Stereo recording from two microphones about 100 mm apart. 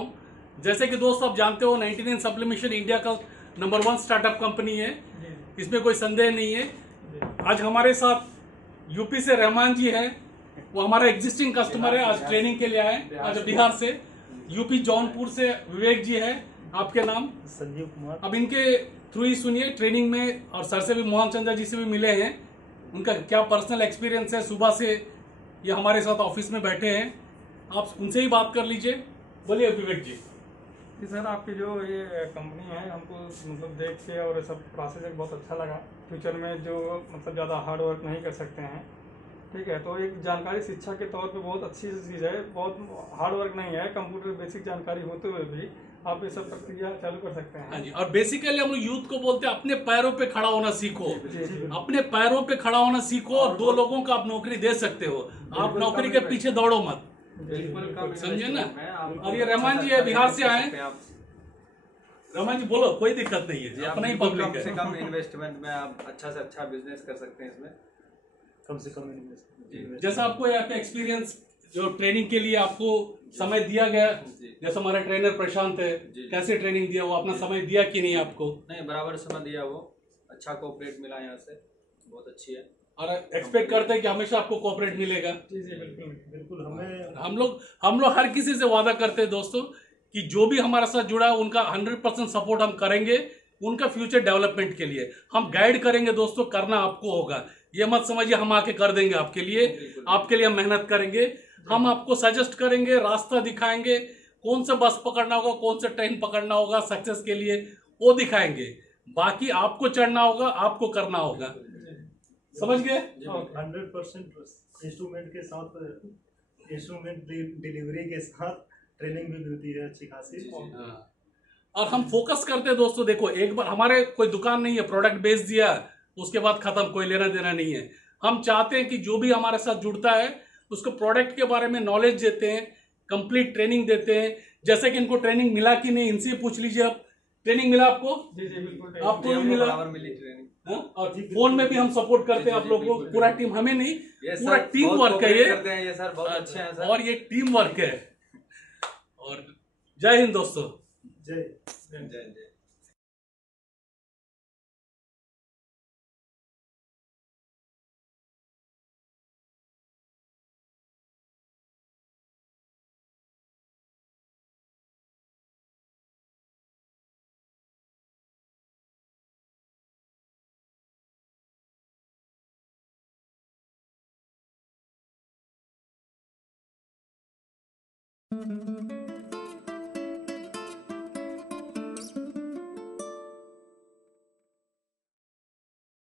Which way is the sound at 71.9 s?
90° right.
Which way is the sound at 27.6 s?
40° left (ahead or behind).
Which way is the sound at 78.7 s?
Centre (ahead or behind).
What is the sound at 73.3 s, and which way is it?
Speech, 50° right (ahead or behind).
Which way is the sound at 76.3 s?
60° right (ahead or behind).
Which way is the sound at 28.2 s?
50° left (ahead or behind).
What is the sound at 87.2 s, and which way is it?
Speech, 50° right (ahead or behind).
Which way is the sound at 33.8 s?
45° left (ahead or behind).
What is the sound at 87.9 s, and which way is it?
A man's voice, 25° right (ahead or behind).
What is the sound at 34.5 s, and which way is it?
A man's voice, 25° left (ahead or behind).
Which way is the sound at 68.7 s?
50° right (ahead or behind).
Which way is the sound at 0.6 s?
20° left (ahead or behind).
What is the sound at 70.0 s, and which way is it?
A man's voice, 25° right (ahead or behind).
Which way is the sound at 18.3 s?
45° left (ahead or behind).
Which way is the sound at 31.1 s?
10° left (ahead or behind).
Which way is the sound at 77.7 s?
70° right (ahead or behind).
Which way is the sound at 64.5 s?
Centre (ahead or behind).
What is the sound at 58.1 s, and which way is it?
A man's voice, centre (ahead or behind).